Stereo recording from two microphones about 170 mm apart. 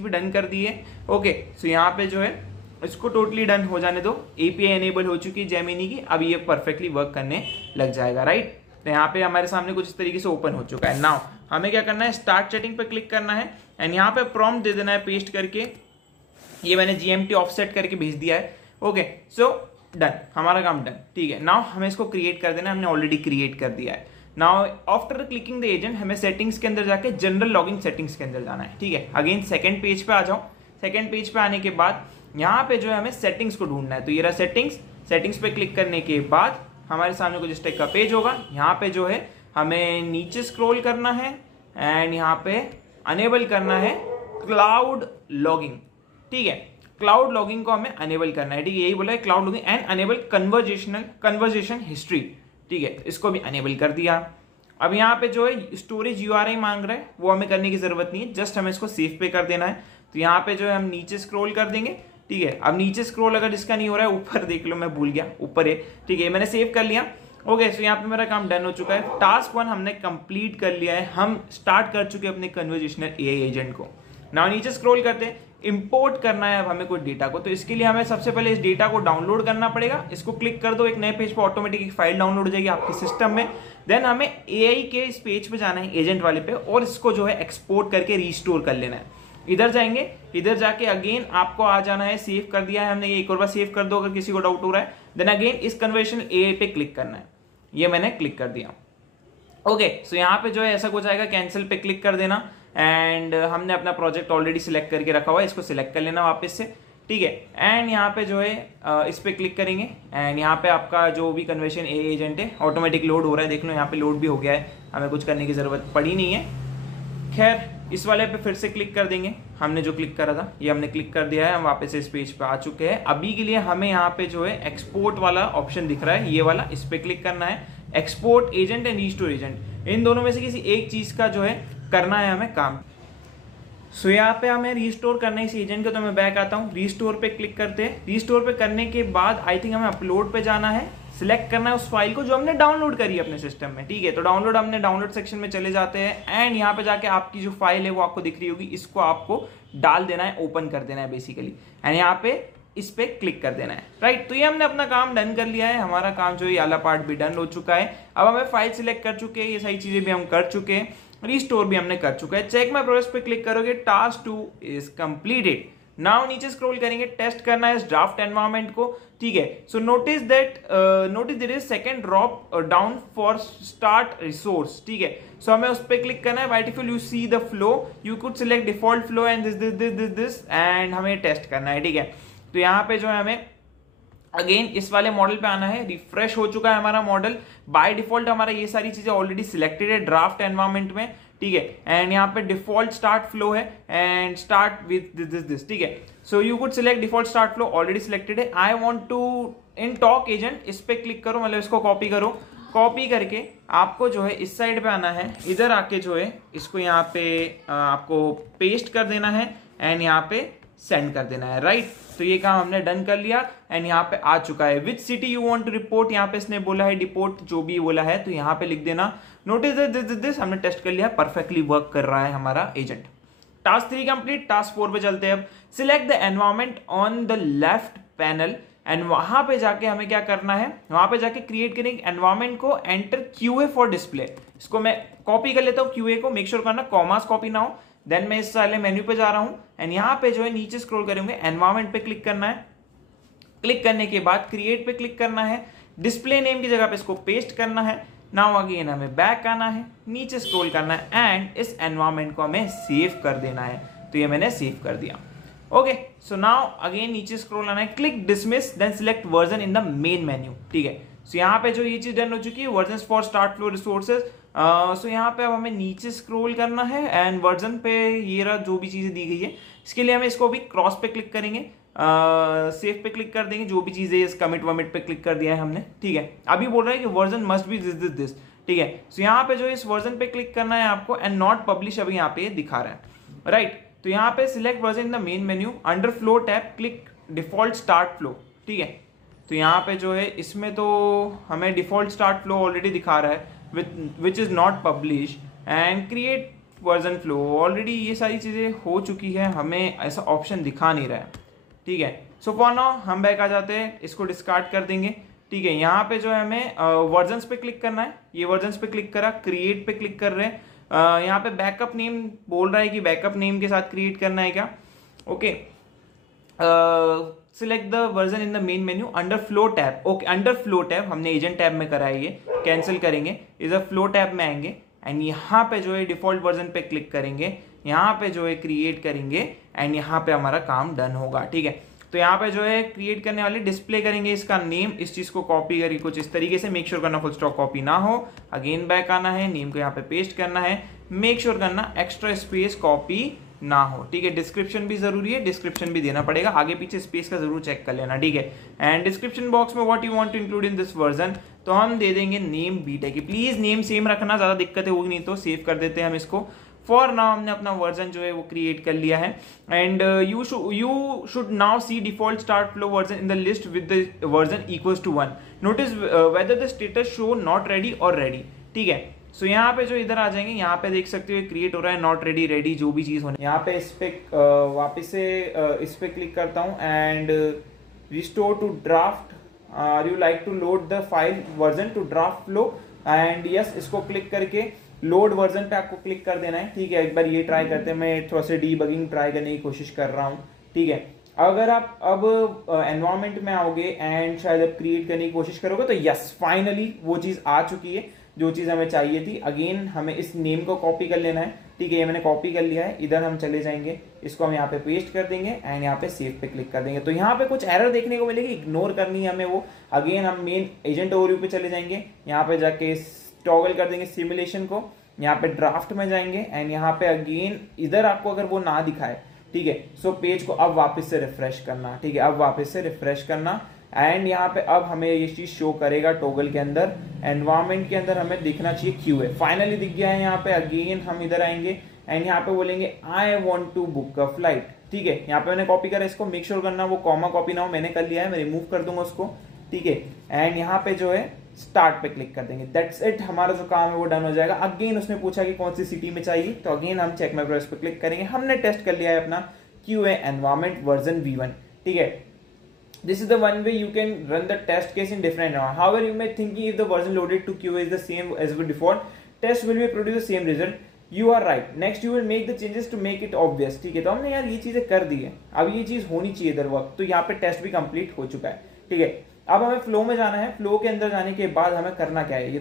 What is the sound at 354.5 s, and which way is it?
Speech, 10° left (ahead or behind).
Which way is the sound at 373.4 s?
25° left (ahead or behind).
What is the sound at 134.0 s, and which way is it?
A man's voice, 10° left (ahead or behind).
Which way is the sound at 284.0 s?
15° left (ahead or behind).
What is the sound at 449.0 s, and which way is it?
Speech, 20° left (ahead or behind).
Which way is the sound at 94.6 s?
15° left (ahead or behind).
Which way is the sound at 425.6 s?
20° left (ahead or behind).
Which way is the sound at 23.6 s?
15° left (ahead or behind).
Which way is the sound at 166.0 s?
15° left (ahead or behind).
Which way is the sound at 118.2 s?
15° left (ahead or behind).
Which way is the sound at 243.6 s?
15° left (ahead or behind).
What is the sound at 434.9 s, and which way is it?
Speech, 25° left (ahead or behind).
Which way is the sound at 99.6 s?
15° left (ahead or behind).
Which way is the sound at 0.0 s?
10° left (ahead or behind).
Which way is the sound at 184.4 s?
10° left (ahead or behind).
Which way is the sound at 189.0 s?
15° left (ahead or behind).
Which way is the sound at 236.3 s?
15° left (ahead or behind).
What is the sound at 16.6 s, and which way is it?
Speech, 15° left (ahead or behind).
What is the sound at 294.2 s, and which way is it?
Speech, 15° left (ahead or behind).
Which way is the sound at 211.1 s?
15° left (ahead or behind).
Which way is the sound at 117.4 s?
15° left (ahead or behind).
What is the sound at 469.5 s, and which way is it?
Speech, 20° left (ahead or behind).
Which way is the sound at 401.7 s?
20° left (ahead or behind).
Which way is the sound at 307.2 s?
15° left (ahead or behind).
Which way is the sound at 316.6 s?
15° left (ahead or behind).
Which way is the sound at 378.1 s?
20° left (ahead or behind).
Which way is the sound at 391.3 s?
25° left (ahead or behind).